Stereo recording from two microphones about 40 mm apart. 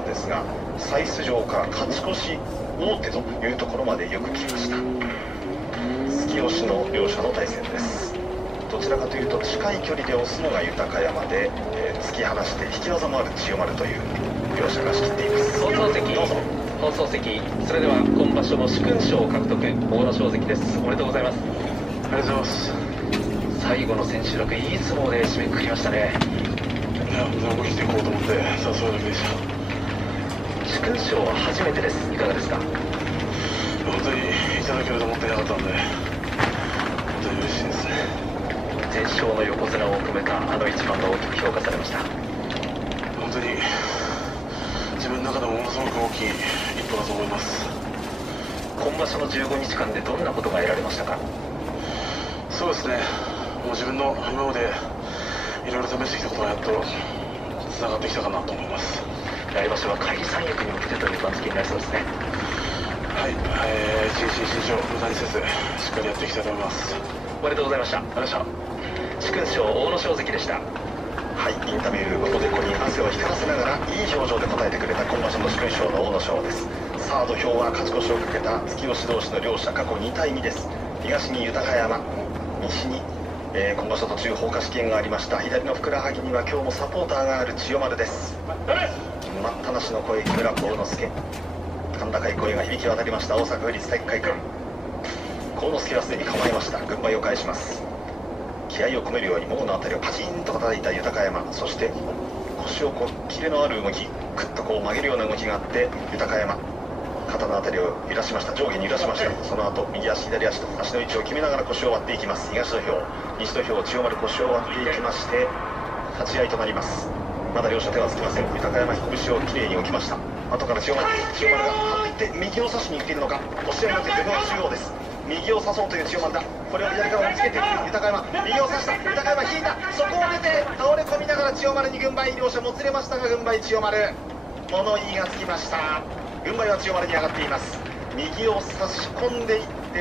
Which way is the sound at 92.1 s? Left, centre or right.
Centre.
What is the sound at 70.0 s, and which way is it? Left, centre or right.
Vehicle, centre.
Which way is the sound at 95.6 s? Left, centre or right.
Centre.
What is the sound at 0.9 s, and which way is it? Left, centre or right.
Speech, centre.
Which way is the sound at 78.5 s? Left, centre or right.
Centre.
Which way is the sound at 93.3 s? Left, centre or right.
Centre.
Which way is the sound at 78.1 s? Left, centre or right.
Centre.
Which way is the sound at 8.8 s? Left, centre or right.
Centre.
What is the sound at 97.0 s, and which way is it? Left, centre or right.
Speech, centre.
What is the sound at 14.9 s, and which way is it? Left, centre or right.
Speech, centre.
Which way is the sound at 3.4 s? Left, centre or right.
Centre.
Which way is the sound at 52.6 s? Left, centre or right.
Centre.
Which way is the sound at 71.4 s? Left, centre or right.
Centre.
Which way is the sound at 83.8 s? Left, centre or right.
Centre.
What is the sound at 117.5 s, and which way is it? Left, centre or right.
Speech, centre.